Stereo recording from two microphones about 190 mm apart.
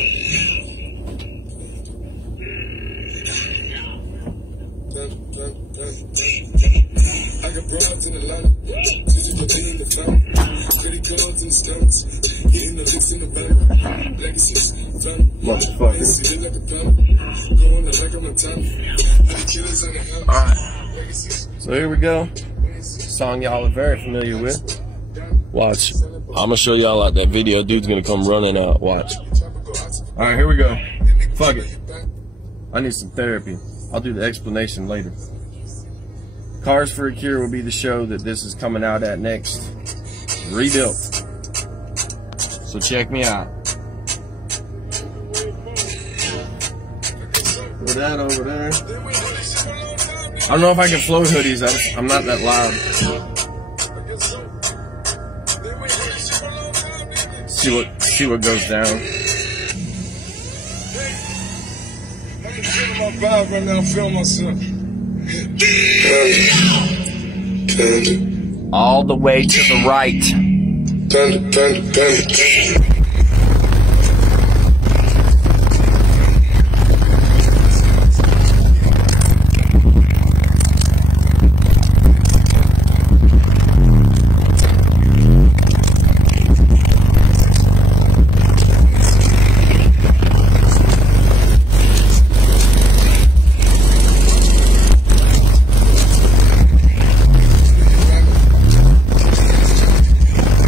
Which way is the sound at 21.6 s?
5° right (ahead or behind).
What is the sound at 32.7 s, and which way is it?
Speech, 15° right (ahead or behind).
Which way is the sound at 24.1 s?
20° right (ahead or behind).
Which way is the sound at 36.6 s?
Centre (ahead or behind).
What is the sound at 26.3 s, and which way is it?
Speech, 30° right (ahead or behind).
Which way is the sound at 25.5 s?
50° right (ahead or behind).